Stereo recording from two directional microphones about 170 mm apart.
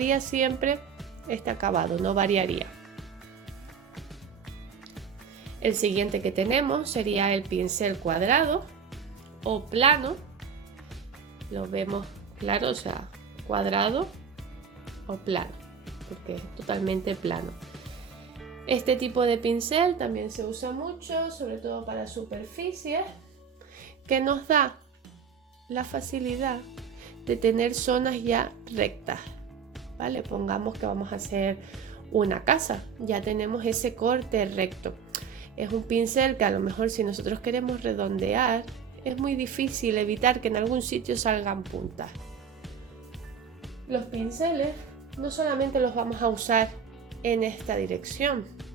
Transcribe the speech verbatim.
siempre este acabado, no variaría. El siguiente que tenemos sería el pincel cuadrado o plano. Lo vemos claro, o sea, cuadrado o plano, porque es totalmente plano. Este tipo de pincel también se usa mucho, sobre todo para superficies, que nos da la facilidad de tener zonas ya rectas, ¿vale? Pongamos que vamos a hacer una casa, ya tenemos ese corte recto. Es un pincel que a lo mejor si nosotros queremos redondear, es muy difícil evitar que en algún sitio salgan puntas. Los pinceles no solamente los vamos a usar en esta dirección,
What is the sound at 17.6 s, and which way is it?
Music, centre (ahead or behind).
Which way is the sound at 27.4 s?
50° right (ahead or behind).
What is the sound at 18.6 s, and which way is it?
A woman's voice, 35° right (ahead or behind).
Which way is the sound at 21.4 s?
70° right (ahead or behind).